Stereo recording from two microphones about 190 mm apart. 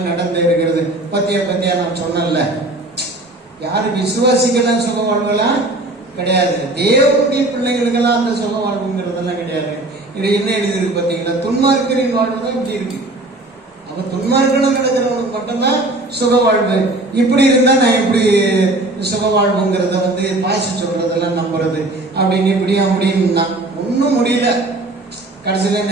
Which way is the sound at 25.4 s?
60° right (ahead or behind).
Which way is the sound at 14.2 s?
60° right (ahead or behind).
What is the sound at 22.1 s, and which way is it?
A man's voice, 60° right (ahead or behind).